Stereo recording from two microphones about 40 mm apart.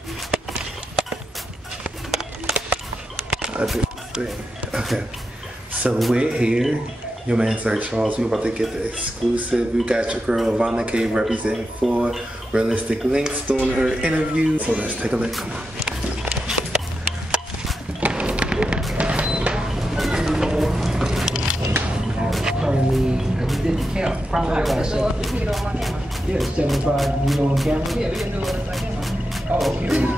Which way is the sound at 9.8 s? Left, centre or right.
Right.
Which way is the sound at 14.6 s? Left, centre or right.
Right.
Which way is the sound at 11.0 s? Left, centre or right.
Centre.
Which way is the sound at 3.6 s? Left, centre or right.
Right.